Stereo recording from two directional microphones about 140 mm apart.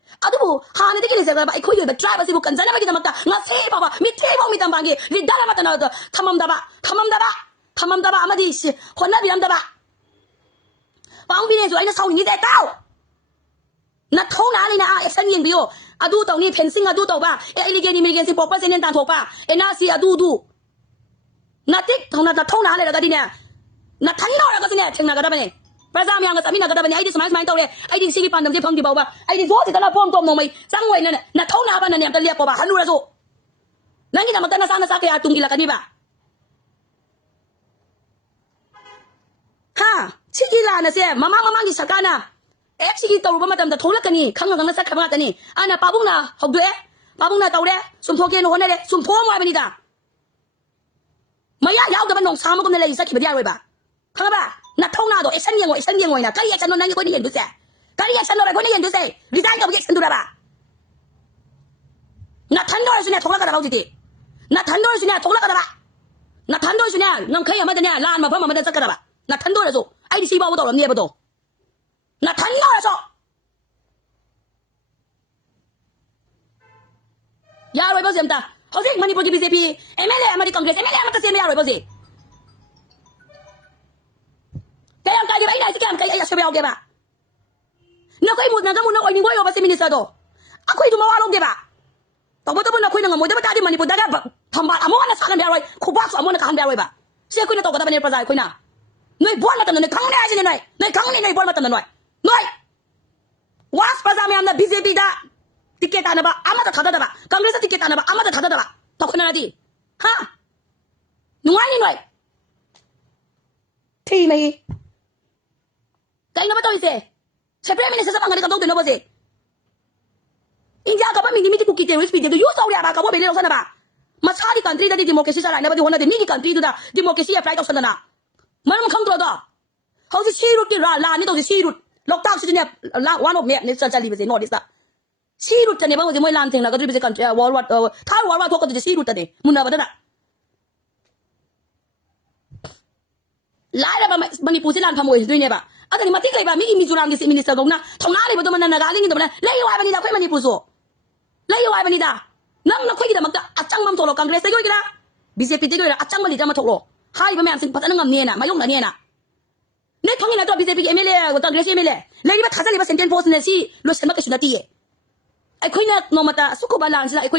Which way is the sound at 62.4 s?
30° left (ahead or behind).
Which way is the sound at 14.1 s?
25° left (ahead or behind).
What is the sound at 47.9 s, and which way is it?
A woman's voice, 30° left (ahead or behind).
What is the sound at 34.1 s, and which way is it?
Speech, 30° left (ahead or behind).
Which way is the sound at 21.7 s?
30° left (ahead or behind).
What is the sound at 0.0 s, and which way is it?
A woman's voice, 30° left (ahead or behind).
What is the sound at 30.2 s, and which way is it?
Speech, 30° left (ahead or behind).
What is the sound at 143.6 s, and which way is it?
A woman's voice, 30° left (ahead or behind).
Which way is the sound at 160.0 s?
35° left (ahead or behind).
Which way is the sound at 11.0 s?
30° left (ahead or behind).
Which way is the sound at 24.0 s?
25° left (ahead or behind).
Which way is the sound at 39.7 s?
25° left (ahead or behind).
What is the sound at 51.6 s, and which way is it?
Speech, 30° left (ahead or behind).